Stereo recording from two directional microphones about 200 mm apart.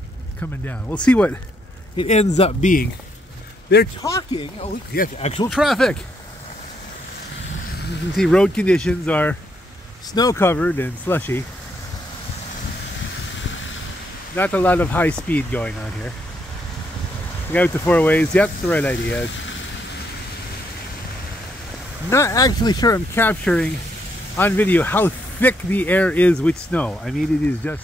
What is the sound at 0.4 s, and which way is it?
Speech, 10° left (ahead or behind).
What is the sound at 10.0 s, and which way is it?
Speech, 20° left (ahead or behind).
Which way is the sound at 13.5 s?
70° left (ahead or behind).